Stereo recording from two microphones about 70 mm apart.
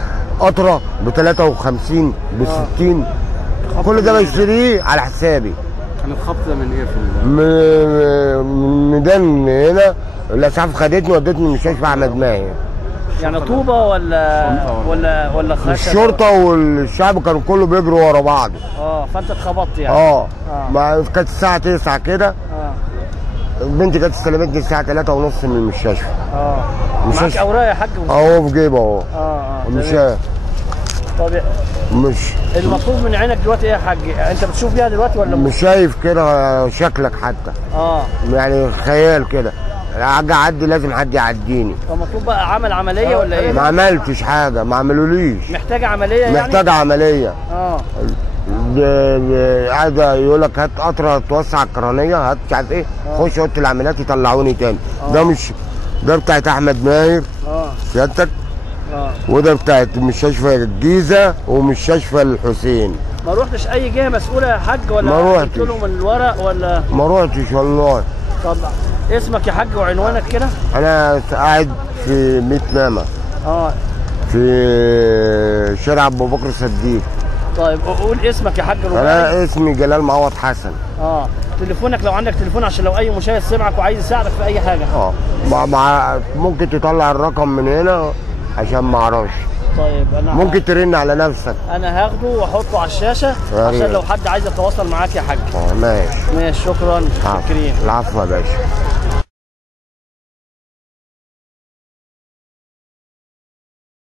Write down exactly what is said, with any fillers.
قطره ب تلاتة وخمسين ب ستين، كل ده بشتريه على حسابي. كانت خبطه من ايه في من ميدان هنا، الاسعاف خدتني ودتني مستشفى احمد ماهر. يعني طوبه ولا ولا ولا خشب؟ الشرطه والشعب كانوا كله بيجروا ورا بعض. اه فانت اتخبطت يعني؟ اه ما كانت الساعه تسعة كده. اه بنتي كانت استلمتني الساعه تلاتة ونص من المستشفى. اه معاك اوراق يا حاج؟ اهو في جيبي اهو. اه اه مش طب مش المطلوب من عينك دلوقتي ايه يا حاج؟ انت بتشوف بيها دلوقتي ولا مش شايف كده شكلك حتى؟ اه يعني خيال كده، اجي اعدي لازم حد يعديني. طب مطلوب بقى عمل عمليه ولا ايه؟ ما عملتش حاجه، ما عملوليش. محتاجه عمليه يعني؟ محتاجه عمليه. اه قاعد يقول لك هات قطره توسع القرنيه، هات مش عارف ايه، خش اوضه العمليات يطلعوني تاني. أوه. ده مش ده بتاعت احمد ماهر اه سيادتك. اه وده بتاعت مستشفى الجيزه ومستشفى الحسين. ما روحتش اي جهه مسؤوله يا حاج ولا ما روحتش؟ قلت لهم الورق ولا ما روحتش والله. طب اسمك يا حاج وعنوانك كده؟ انا قاعد في ميت ماما. اه في شارع ابو بكر الصديق. طيب قول اسمك يا حاج. انا اسمي جلال معوض حسن. اه تليفونك لو عندك تليفون عشان لو اي مشاهد سمعك وعايز يساعدك في اي حاجه. اه مع ممكن تطلع الرقم من هنا عشان ما اعرفش. طيب انا ممكن ترن على نفسك. انا هاخده واحطه على الشاشه عشان لو حد عايز يتواصل معاك يا حاج. اه ماشي ماشي شكرا. شكرين. العفو يا باشا.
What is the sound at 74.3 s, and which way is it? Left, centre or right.
Speech, right.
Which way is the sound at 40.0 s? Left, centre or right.
Centre.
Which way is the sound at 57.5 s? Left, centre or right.
Centre.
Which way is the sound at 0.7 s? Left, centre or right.
Right.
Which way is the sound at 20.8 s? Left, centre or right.
Right.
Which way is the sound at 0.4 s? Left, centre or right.
Centre.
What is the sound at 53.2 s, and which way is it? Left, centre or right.
Speech, right.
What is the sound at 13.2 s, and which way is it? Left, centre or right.
Speech, centre.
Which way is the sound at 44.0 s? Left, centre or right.
Right.